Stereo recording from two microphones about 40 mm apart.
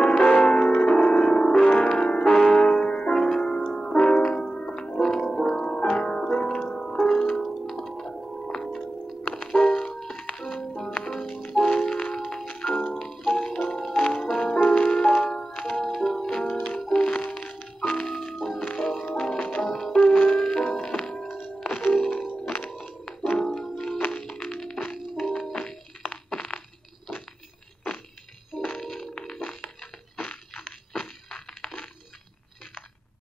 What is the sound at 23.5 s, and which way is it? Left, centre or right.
Music, left.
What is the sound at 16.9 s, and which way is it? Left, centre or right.
Music, centre.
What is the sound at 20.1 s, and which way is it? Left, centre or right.
Music, left.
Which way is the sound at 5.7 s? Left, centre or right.
Centre.